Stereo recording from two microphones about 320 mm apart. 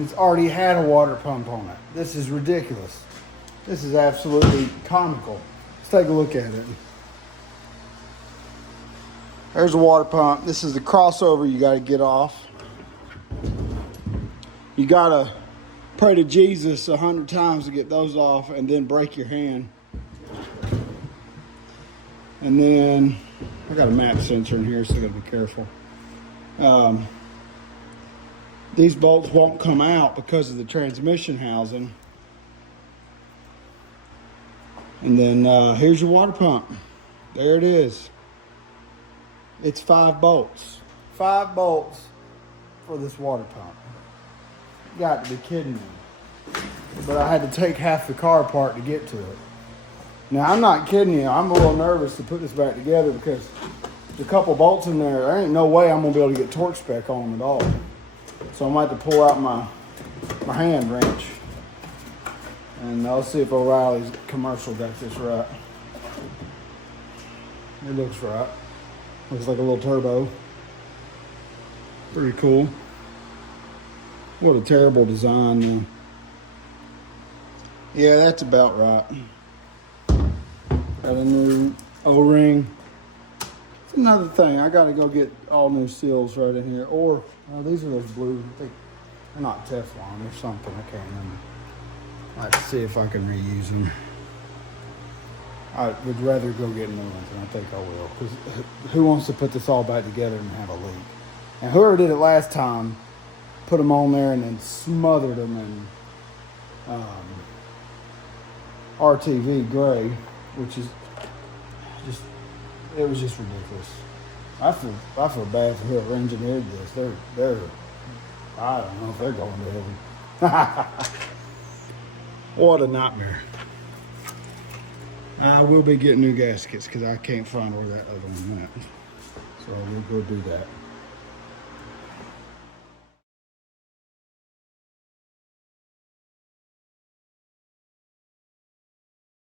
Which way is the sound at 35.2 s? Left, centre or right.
Right.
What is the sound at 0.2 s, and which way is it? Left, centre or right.
Speech, centre.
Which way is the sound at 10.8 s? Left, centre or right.
Centre.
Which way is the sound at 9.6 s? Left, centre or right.
Centre.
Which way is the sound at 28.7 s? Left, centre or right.
Right.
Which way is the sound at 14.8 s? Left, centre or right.
Centre.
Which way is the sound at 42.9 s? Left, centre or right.
Centre.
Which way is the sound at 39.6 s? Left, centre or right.
Right.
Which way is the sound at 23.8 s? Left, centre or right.
Right.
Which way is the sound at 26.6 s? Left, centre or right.
Right.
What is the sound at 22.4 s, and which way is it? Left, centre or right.
A man's voice, right.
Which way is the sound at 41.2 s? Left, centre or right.
Centre.